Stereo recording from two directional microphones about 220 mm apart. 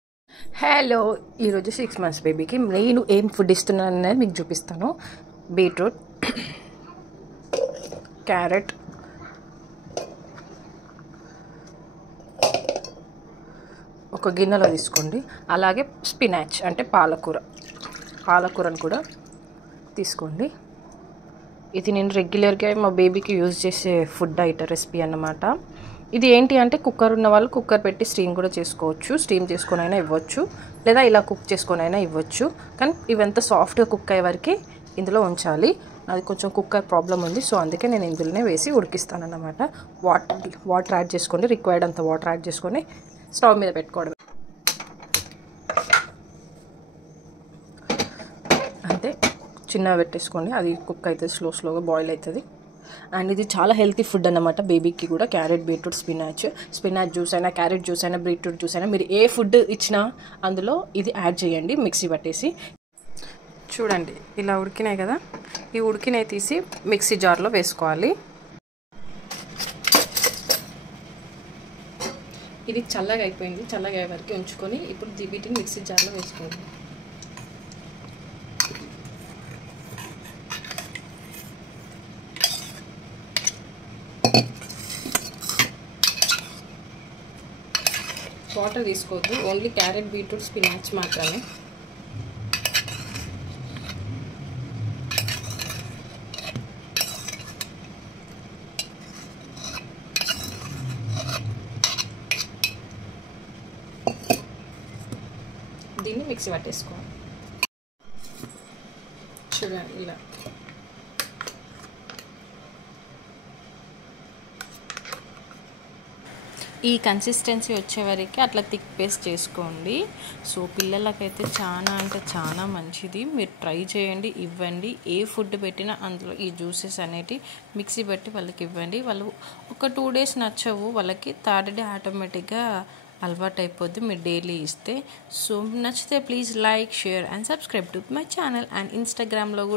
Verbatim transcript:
Hello ఈరోజు six months బేబీకి నేను ఏం ఫుడ్ ఇస్తున్నాను అనేది మీకు చూపిస్తాను. బీట్రూట్, క్యారెట్, ఒక గిన్నెలో తీసుకోండి. అలాగే స్పినాచ్ అంటే పాలకూర, పాలకూరను కూడా తీసుకోండి. ఇది నేను రెగ్యులర్గా మా బేబీకి యూజ్ చేసే ఫుడ్ ఐటమ్ రెసిపీ అన్నమాట. ఇది ఏంటి అంటే కుక్కర్ ఉన్న వాళ్ళు కుక్కర్ పెట్టి స్టీమ్ కూడా చేసుకోవచ్చు, స్టీమ్ చేసుకొని అయినా ఇవ్వచ్చు, లేదా ఇలా కుక్ చేసుకొని అయినా ఇవ్వచ్చు. కానీ ఇవంతా సాఫ్ట్గా కుక్ అయ్యే వరకు ఇందులో ఉంచాలి. అది కొంచెం కుక్కర్ ప్రాబ్లం ఉంది, సో అందుకే నేను ఇందులోనే వేసి ఉడికిస్తాను అన్నమాట. వాటర్ వాటర్ యాడ్ చేసుకోండి, రిక్వైర్డ్ అంత వాటర్ యాడ్ చేసుకొని స్టవ్ మీద పెట్టుకోవడం అంతే. చిన్నగా పెట్టేసుకోండి, అది కుక్ అవుతుంది, స్లో స్లోగా బాయిల్ అవుతుంది. అండ్ ఇది చాలా హెల్తీ ఫుడ్ అన్నమాట బేబీకి కూడా. Carrot, beetroot, spinach spinach juice అయినా, క్యారెట్ జ్యూస్ అయినా, బీట్రూట్ జ్యూస్ అయినా, మీరు ఏ ఫుడ్ ఇచ్చినా అందులో ఇది యాడ్ చేయండి మిక్సీ పట్టేసి. చూడండి ఇలా ఉడికినాయి కదా, ఈ ఉడికినాయి తీసి మిక్సీ జార్లో వేసుకోవాలి. ఇది చల్లగా అయిపోయింది, చల్లగా అయ్యే వరకు ఉంచుకొని ఇప్పుడు వీటిని మిక్సీ జార్లో వేసుకోండి. వాటర్ తీసుకోవద్దు, ఓన్లీ క్యారెట్, బీట్రూట్, స్పినాచ్ మాత్రమే. దీన్ని మిక్సీ పట్టేసుకోవాలి. చూడండి ఇలా ఈ కన్సిస్టెన్సీ వచ్చే వరకు అట్లా థిక్ పేస్ట్ చేసుకోండి. సో పిల్లలకైతే చాలా అంటే చాలా మంచిది, మీరు ట్రై చేయండి, ఇవ్వండి. ఏ ఫుడ్ పెట్టినా అందులో ఈ జ్యూసెస్ అనేవి మిక్సీ పెట్టి వాళ్ళకి ఇవ్వండి. వాళ్ళు ఒక టూ డేస్ నచ్చవు, వాళ్ళకి థర్డ్ డే ఆటోమేటిక్గా అలవాటు అయిపోద్ది మీరు డైలీ ఇస్తే. సో నచ్చితే please like, share and subscribe to my channel. And ఇన్స్టాగ్రామ్లో కూడా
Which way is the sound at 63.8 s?
Centre (ahead or behind).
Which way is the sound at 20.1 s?
15° right (ahead or behind).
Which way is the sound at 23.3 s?
5° right (ahead or behind).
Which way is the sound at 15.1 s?
5° right (ahead or behind).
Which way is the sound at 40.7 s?
5° left (ahead or behind).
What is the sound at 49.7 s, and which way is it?
A woman's voice, 10° right (ahead or behind).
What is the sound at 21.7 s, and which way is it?
A woman's voice, 5° right (ahead or behind).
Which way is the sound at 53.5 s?
25° right (ahead or behind).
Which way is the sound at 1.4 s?
15° right (ahead or behind).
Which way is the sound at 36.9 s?
15° left (ahead or behind).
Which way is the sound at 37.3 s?
5° right (ahead or behind).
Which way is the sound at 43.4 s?
15° right (ahead or behind).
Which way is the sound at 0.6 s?
5° left (ahead or behind).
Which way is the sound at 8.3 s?
5° right (ahead or behind).